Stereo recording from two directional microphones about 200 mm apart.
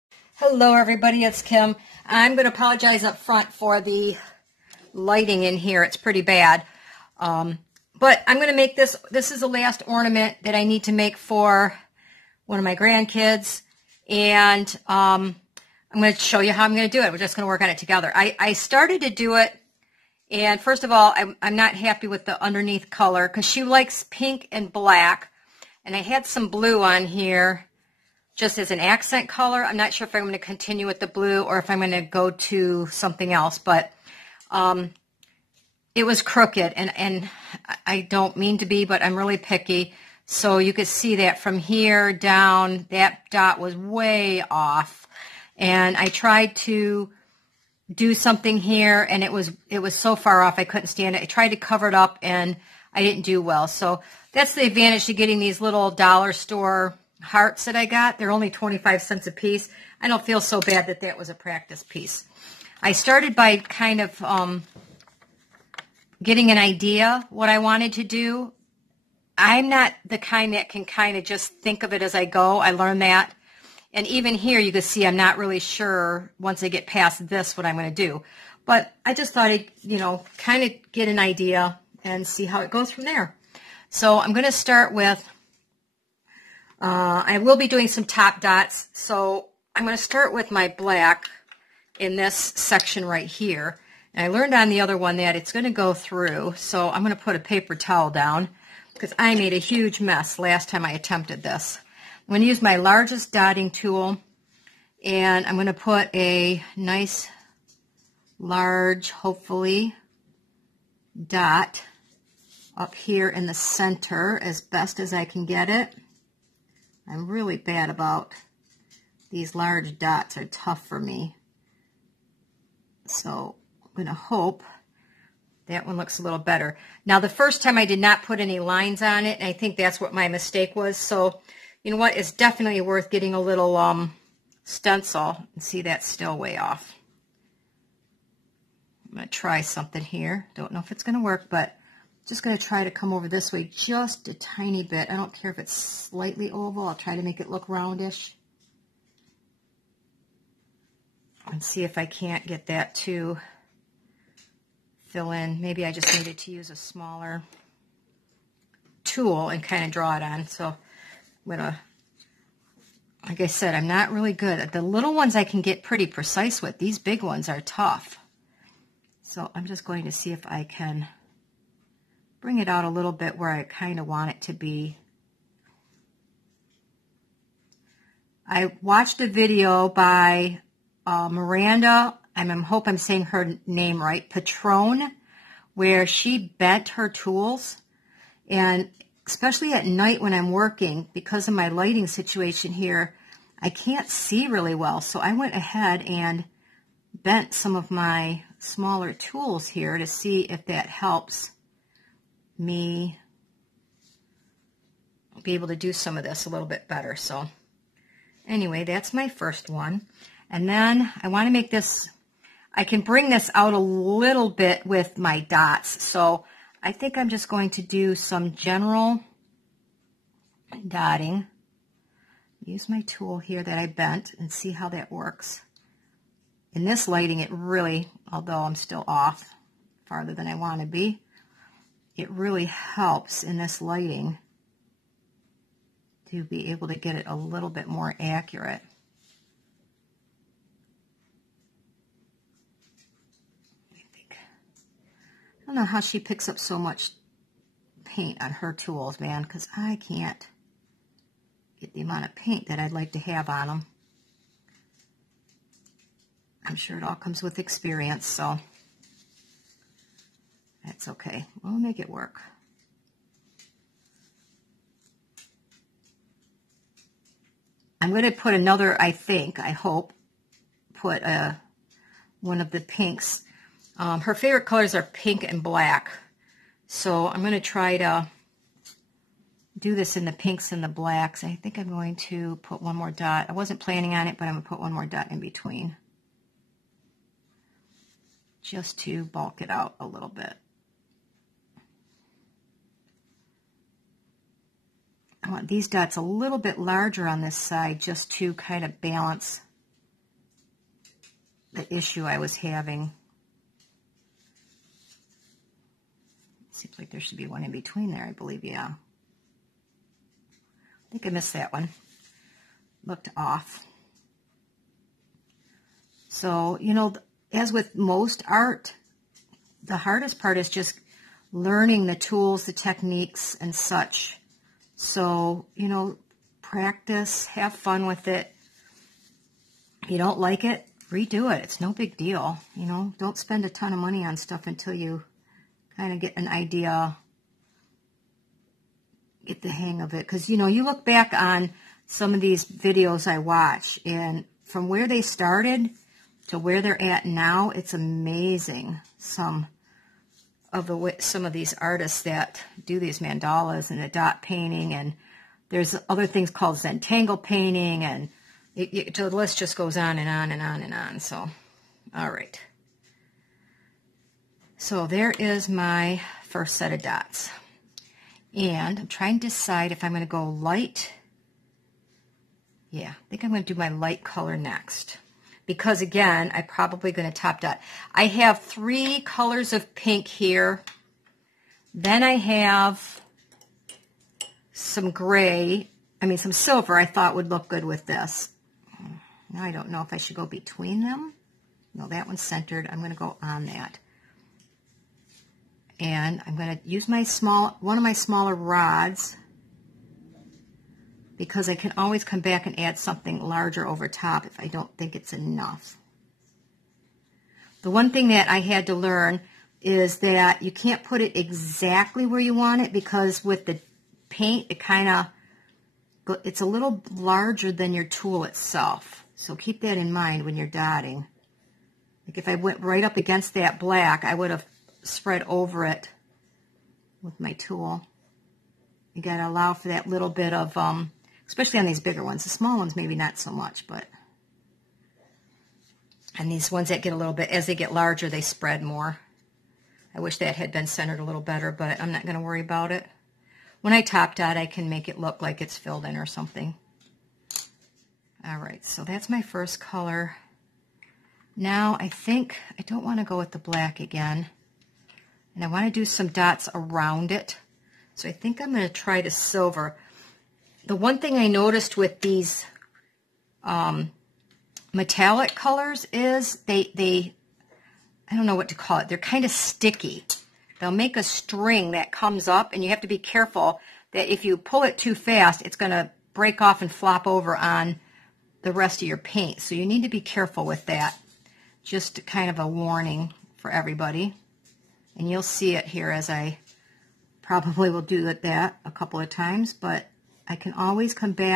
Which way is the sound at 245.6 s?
15° right (ahead or behind).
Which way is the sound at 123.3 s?
15° right (ahead or behind).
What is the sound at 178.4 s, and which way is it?
Speech, 15° right (ahead or behind).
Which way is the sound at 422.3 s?
10° right (ahead or behind).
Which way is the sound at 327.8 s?
10° right (ahead or behind).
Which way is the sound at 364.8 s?
Centre (ahead or behind).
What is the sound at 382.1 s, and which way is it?
A woman's voice, 5° right (ahead or behind).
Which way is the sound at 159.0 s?
Centre (ahead or behind).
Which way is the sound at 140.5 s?
Centre (ahead or behind).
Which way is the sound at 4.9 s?
Centre (ahead or behind).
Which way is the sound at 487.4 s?
15° right (ahead or behind).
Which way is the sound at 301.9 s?
10° right (ahead or behind).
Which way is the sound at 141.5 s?
15° right (ahead or behind).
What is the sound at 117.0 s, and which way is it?
Speech, 15° right (ahead or behind).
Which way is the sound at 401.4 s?
15° right (ahead or behind).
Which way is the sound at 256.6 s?
15° right (ahead or behind).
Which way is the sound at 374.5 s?
5° right (ahead or behind).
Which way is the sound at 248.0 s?
15° right (ahead or behind).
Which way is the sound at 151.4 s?
10° right (ahead or behind).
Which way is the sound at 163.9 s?
Centre (ahead or behind).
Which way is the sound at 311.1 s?
10° right (ahead or behind).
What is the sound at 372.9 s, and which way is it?
Speech, centre (ahead or behind).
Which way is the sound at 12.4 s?
15° right (ahead or behind).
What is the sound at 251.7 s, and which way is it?
Speech, 15° right (ahead or behind).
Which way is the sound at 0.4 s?
40° left (ahead or behind).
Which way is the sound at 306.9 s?
10° right (ahead or behind).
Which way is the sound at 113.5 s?
Centre (ahead or behind).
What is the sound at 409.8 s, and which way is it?
Speech, 15° right (ahead or behind).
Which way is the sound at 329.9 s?
10° right (ahead or behind).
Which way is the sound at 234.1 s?
15° right (ahead or behind).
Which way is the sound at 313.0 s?
10° right (ahead or behind).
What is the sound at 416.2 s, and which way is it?
Speech, 15° right (ahead or behind).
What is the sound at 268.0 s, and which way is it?
Speech, 15° right (ahead or behind).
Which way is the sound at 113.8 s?
15° right (ahead or behind).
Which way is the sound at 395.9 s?
Centre (ahead or behind).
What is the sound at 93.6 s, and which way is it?
Speech, centre (ahead or behind).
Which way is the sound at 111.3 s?
5° right (ahead or behind).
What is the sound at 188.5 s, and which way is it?
Speech, 15° right (ahead or behind).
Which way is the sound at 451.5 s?
Centre (ahead or behind).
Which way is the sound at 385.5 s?
10° right (ahead or behind).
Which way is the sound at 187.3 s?
15° right (ahead or behind).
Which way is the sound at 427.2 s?
15° right (ahead or behind).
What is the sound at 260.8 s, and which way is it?
Speech, 10° right (ahead or behind).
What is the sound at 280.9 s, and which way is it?
Speech, centre (ahead or behind).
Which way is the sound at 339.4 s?
15° right (ahead or behind).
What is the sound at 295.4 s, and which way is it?
Speech, 15° right (ahead or behind).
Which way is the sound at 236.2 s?
15° right (ahead or behind).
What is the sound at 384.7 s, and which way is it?
A woman's voice, centre (ahead or behind).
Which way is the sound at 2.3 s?
15° right (ahead or behind).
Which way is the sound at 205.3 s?
5° right (ahead or behind).